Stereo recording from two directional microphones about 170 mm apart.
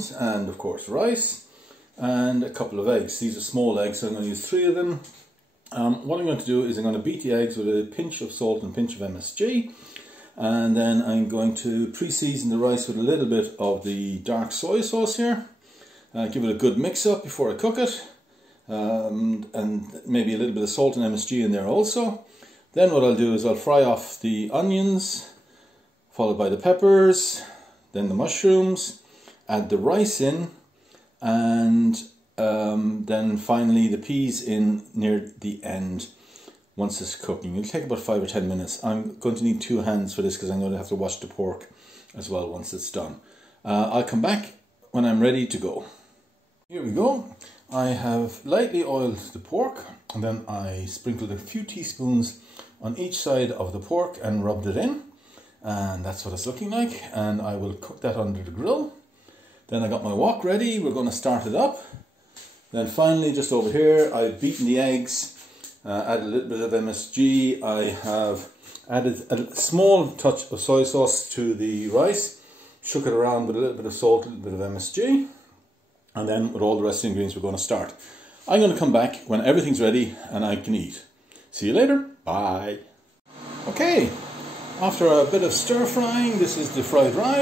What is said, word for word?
and of course rice, and a couple of eggs. These are small eggs, so I'm going to use three of them. Um, what I'm going to do is I'm going to beat the eggs with a pinch of salt and a pinch of M S G, and then I'm going to pre-season the rice with a little bit of the dark soy sauce here. Uh, give it a good mix up before I cook it, um, and maybe a little bit of salt and M S G in there also. Then what I'll do is I'll fry off the onions, followed by the peppers, then the mushrooms, add the rice in, and um, then finally the peas in near the end once it's cooking. It'll take about five or ten minutes. I'm going to need two hands for this because I'm going to have to wash the pork as well once it's done. Uh, I'll come back when I'm ready to go. Here we go. I have lightly oiled the pork, and then I sprinkled a few teaspoons on each side of the pork and rubbed it in. And that's what it's looking like, and I will cook that under the grill. Then I got my wok ready. We're going to start it up. Then finally, just over here, I've beaten the eggs, uh, added a little bit of M S G. I have added a small touch of soy sauce to the rice, shook it around with a little bit of salt, a little bit of M S G, and then with all the rest of the ingredients we're going to start. I'm going to come back when everything's ready and I can eat. See you later. Bye. Okay. After a bit of stir frying, this is the fried rice.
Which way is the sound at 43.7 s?
5° right (ahead or behind).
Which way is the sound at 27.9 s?
Centre (ahead or behind).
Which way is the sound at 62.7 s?
25° right (ahead or behind).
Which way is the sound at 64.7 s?
5° right (ahead or behind).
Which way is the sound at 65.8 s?
5° right (ahead or behind).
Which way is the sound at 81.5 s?
5° right (ahead or behind).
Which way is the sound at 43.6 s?
5° right (ahead or behind).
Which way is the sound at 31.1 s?
Centre (ahead or behind).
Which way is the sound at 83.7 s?
5° right (ahead or behind).